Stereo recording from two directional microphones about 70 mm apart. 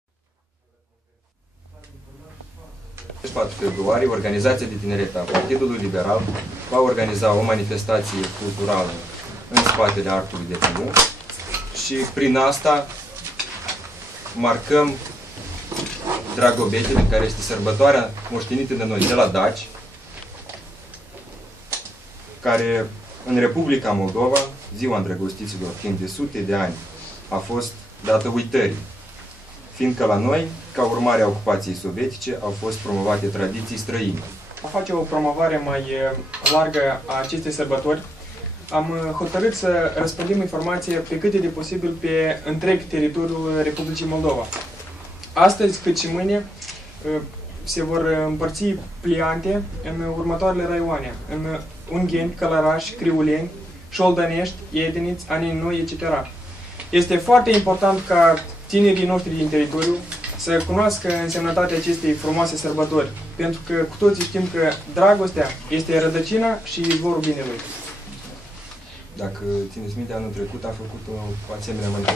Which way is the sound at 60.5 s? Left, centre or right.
Centre.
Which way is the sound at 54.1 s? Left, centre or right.
Centre.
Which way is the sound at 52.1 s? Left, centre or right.
Centre.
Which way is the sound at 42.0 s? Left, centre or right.
Centre.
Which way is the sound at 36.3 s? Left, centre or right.
Centre.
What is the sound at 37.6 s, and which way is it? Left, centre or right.
Speech, centre.